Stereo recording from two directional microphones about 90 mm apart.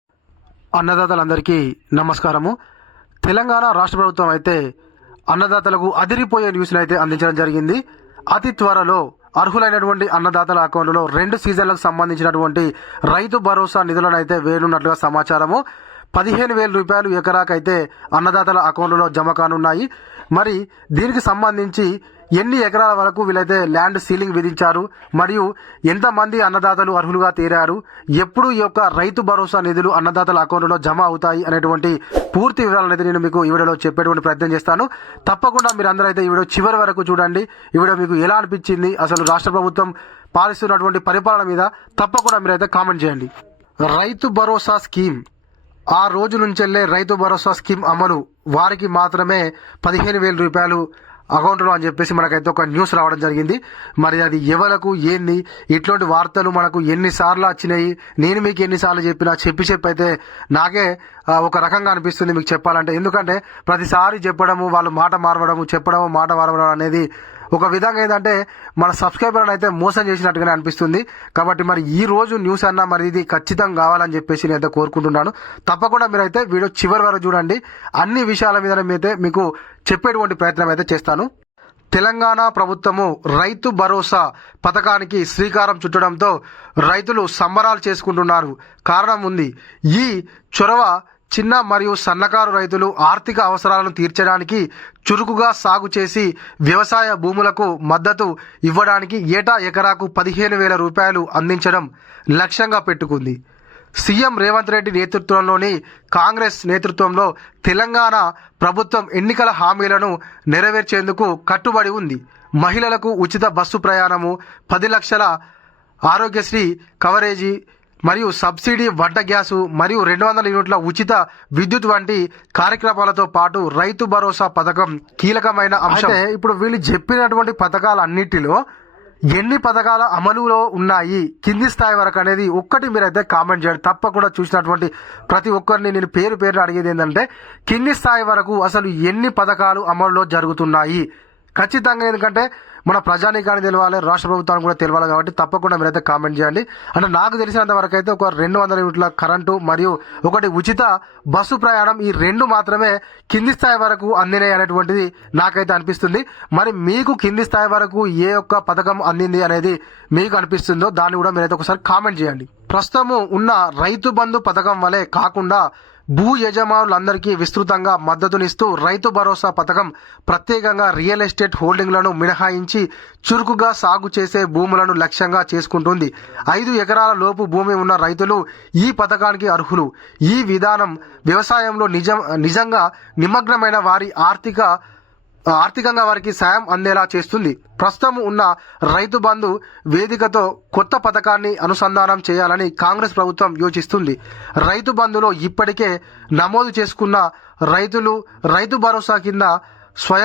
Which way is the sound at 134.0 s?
40° left (ahead or behind).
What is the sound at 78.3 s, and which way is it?
A man's voice, 25° left (ahead or behind).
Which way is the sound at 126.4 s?
35° left (ahead or behind).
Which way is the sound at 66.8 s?
35° left (ahead or behind).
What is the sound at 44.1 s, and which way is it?
A man's voice, 55° left (ahead or behind).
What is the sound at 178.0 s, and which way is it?
Speech, 30° left (ahead or behind).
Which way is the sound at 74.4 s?
35° left (ahead or behind).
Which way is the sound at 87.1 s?
5° left (ahead or behind).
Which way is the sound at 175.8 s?
20° left (ahead or behind).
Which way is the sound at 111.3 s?
15° left (ahead or behind).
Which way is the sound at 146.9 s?
65° left (ahead or behind).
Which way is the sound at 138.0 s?
35° left (ahead or behind).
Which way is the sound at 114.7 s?
20° left (ahead or behind).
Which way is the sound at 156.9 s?
50° left (ahead or behind).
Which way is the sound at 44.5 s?
50° left (ahead or behind).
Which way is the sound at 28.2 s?
45° left (ahead or behind).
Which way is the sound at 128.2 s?
35° left (ahead or behind).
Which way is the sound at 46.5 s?
50° left (ahead or behind).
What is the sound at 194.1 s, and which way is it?
Speech, 40° left (ahead or behind).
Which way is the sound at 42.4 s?
65° left (ahead or behind).